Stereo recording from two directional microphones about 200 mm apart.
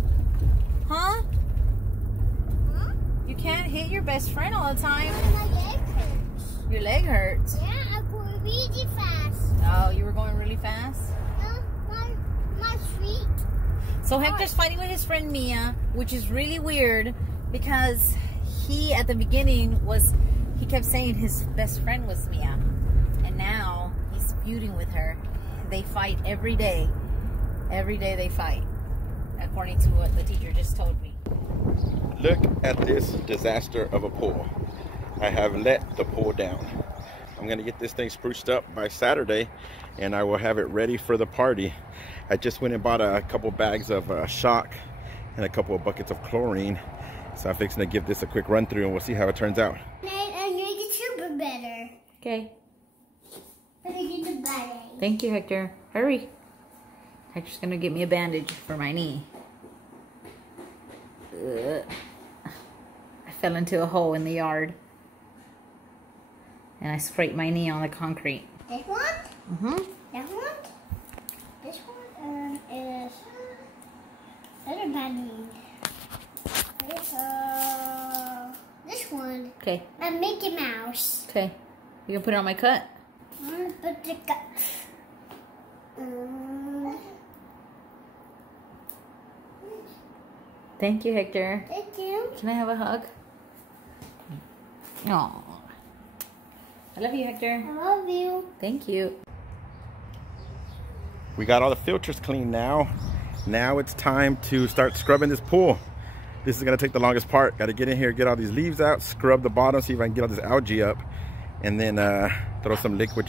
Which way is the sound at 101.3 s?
5° right (ahead or behind).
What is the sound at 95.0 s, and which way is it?
A woman's voice, 35° right (ahead or behind).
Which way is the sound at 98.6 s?
15° right (ahead or behind).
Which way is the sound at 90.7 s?
10° right (ahead or behind).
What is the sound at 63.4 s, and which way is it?
Speech, 5° right (ahead or behind).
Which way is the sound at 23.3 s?
20° right (ahead or behind).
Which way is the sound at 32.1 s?
Centre (ahead or behind).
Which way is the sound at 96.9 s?
30° right (ahead or behind).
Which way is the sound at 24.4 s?
20° right (ahead or behind).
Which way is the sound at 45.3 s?
10° right (ahead or behind).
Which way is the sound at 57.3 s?
5° right (ahead or behind).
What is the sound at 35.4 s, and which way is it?
Speech, 5° right (ahead or behind).